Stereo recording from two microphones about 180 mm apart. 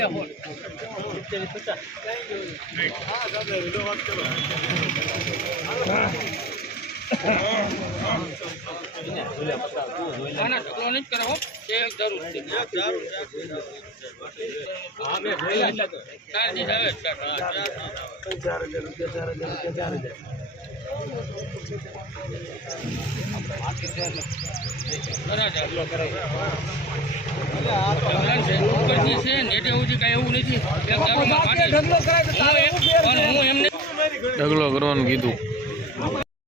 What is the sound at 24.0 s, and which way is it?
Speech, 60° left (ahead or behind).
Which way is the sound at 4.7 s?
50° left (ahead or behind).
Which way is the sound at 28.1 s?
70° left (ahead or behind).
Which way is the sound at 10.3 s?
60° left (ahead or behind).